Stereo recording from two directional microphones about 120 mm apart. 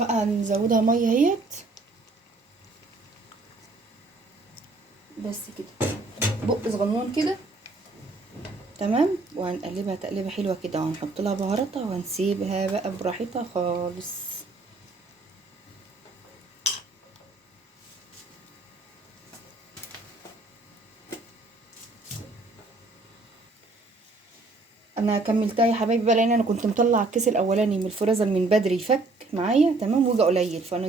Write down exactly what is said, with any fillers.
بقى نزودها ميه اهيت بس كده بق صغنون كده تمام. وهنقلبها تقليبه حلوه كده وهنحط لها بهاراتها وهنسيبها بقى براحتها خالص. انا كملتها يا حبايبي بقى لان انا كنت مطلع الكيس الاولاني من الفريزر من بدري فك معايا تمام وجا قليل، فانا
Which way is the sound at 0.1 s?
85° right.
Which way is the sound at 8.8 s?
50° right (ahead or behind).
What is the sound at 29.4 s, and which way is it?
A woman's voice, 65° right (ahead or behind).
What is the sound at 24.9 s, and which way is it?
Speech, 55° right (ahead or behind).